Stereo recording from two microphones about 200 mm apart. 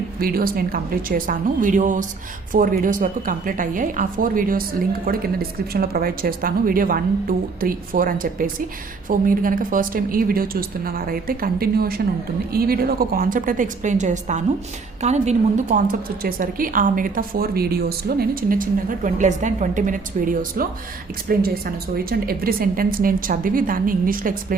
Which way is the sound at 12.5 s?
50° right (ahead or behind).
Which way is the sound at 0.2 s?
50° right (ahead or behind).